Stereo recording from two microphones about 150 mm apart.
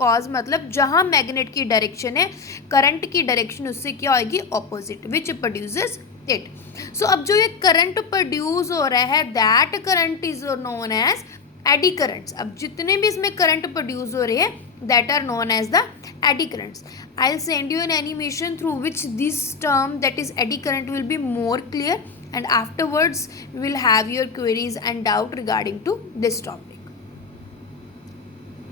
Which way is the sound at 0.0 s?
20° left (ahead or behind).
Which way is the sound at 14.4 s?
25° left (ahead or behind).